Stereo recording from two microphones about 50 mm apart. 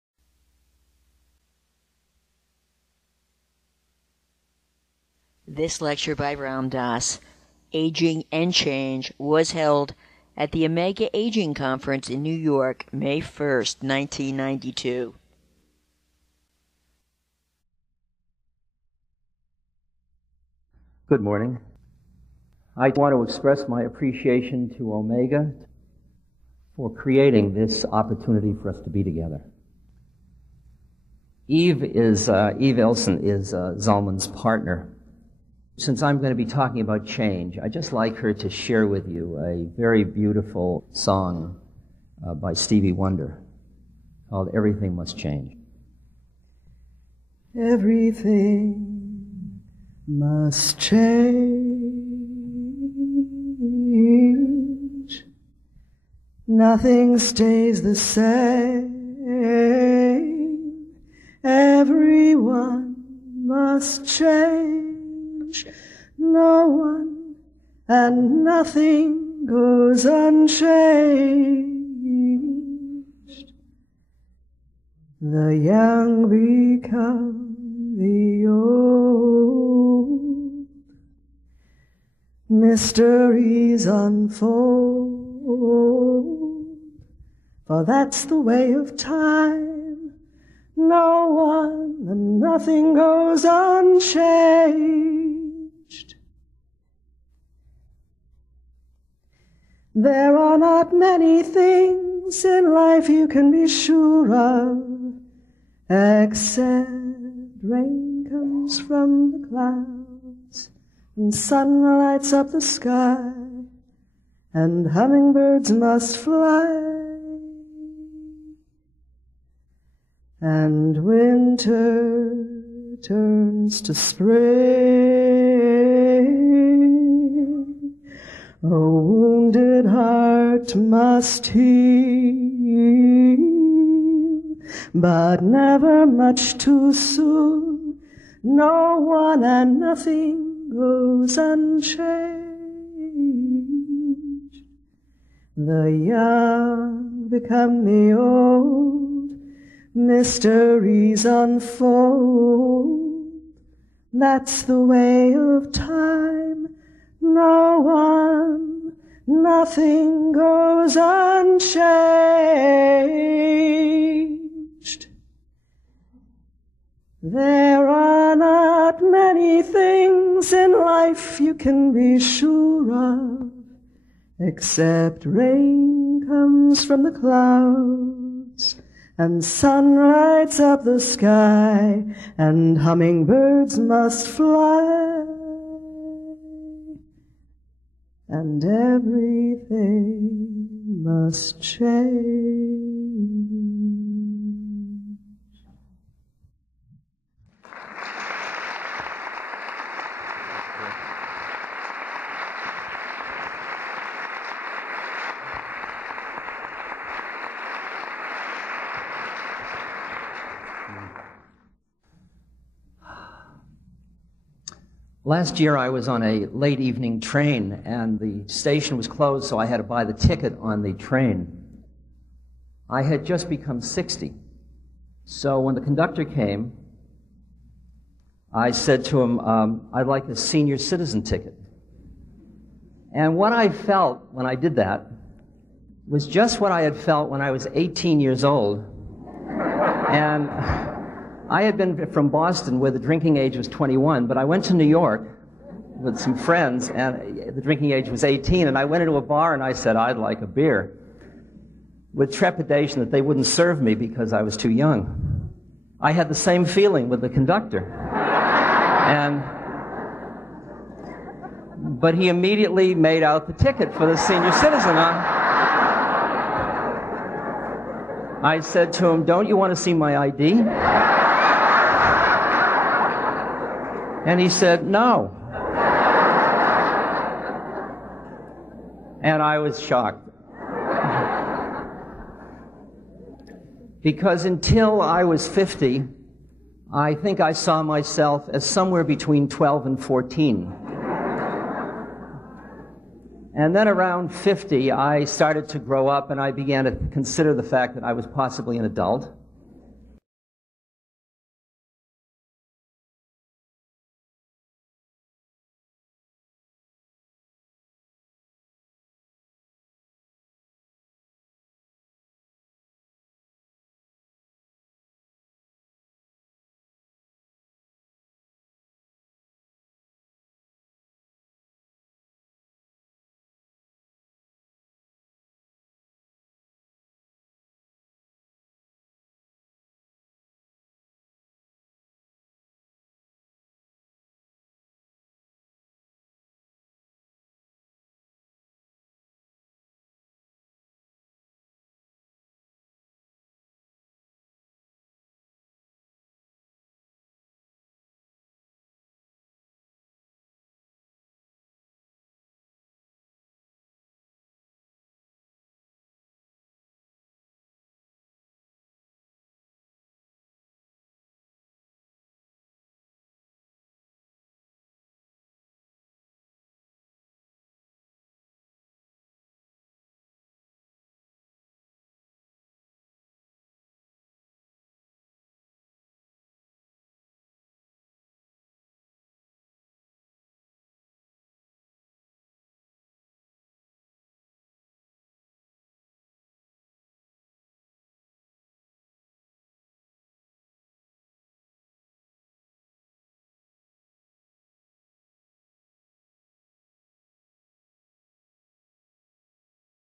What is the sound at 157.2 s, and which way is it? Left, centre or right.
Music, right.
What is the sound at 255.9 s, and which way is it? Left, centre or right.
A man's voice, right.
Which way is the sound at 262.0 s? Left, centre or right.
Right.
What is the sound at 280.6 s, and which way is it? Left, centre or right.
Snicker, right.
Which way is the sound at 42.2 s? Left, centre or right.
Right.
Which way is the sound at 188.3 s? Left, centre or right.
Right.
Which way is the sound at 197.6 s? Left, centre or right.
Right.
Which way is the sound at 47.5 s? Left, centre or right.
Right.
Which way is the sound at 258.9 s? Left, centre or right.
Right.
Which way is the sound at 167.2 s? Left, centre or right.
Right.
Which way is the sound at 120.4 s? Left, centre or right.
Right.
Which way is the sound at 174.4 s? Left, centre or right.
Right.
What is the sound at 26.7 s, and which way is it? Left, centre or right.
Speech, right.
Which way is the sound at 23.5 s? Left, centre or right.
Right.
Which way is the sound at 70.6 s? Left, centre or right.
Right.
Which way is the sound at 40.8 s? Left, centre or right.
Right.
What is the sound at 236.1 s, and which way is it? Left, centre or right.
A man's voice, right.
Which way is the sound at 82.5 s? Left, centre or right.
Right.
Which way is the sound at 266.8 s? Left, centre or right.
Right.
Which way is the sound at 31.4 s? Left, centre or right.
Right.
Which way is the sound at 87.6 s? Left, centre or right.
Right.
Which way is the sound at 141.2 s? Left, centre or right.
Right.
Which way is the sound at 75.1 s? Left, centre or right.
Right.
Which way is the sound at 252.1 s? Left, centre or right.
Right.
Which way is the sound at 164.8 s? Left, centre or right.
Right.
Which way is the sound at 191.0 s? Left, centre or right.
Right.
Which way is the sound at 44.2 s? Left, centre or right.
Right.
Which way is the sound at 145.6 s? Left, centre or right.
Right.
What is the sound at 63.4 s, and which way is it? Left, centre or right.
Music, right.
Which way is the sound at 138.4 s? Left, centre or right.
Right.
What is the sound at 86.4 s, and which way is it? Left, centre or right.
Music, right.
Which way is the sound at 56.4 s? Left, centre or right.
Right.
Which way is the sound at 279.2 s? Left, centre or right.
Right.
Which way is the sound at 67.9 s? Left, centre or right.
Right.